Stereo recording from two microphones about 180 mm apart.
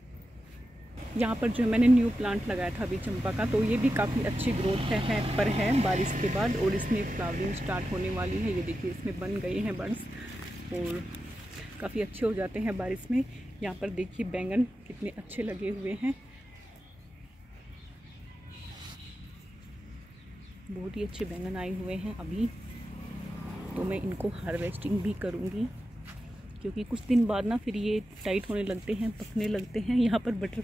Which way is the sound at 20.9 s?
5° right (ahead or behind).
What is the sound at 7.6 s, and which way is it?
Speech, 10° right (ahead or behind).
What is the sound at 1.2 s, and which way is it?
Speech, 10° right (ahead or behind).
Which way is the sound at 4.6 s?
35° right (ahead or behind).